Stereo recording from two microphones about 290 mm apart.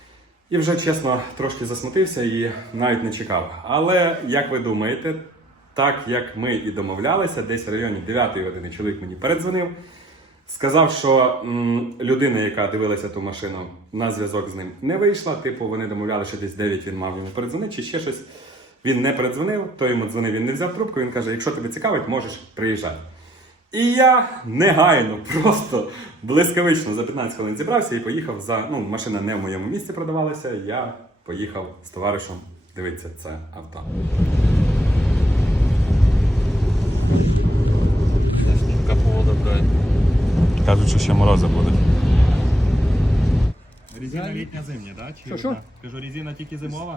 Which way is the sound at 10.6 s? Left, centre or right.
Centre.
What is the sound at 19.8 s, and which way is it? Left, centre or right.
Speech, centre.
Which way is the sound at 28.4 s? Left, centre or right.
Centre.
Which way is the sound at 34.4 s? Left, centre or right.
Centre.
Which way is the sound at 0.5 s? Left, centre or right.
Centre.